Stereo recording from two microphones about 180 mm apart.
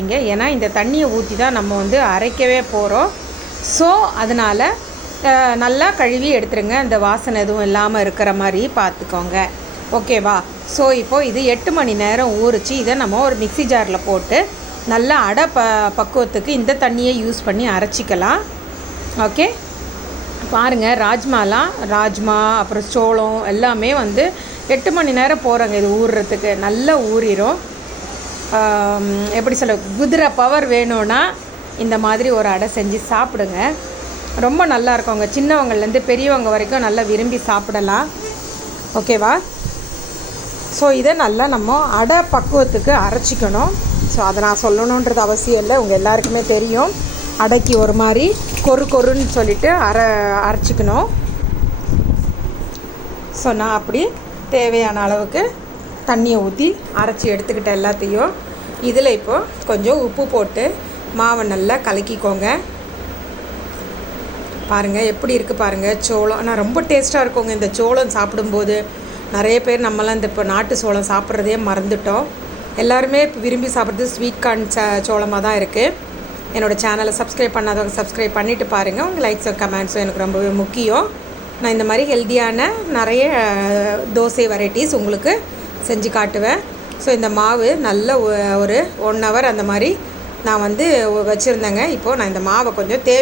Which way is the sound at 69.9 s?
Centre (ahead or behind).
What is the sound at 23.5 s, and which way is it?
Speech, centre (ahead or behind).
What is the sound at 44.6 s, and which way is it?
Speech, 20° left (ahead or behind).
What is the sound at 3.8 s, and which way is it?
Speech, centre (ahead or behind).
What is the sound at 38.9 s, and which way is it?
Speech, 5° left (ahead or behind).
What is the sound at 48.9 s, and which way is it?
A woman's voice, 5° left (ahead or behind).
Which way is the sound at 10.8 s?
Centre (ahead or behind).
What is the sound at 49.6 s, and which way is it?
A woman's voice, 5° right (ahead or behind).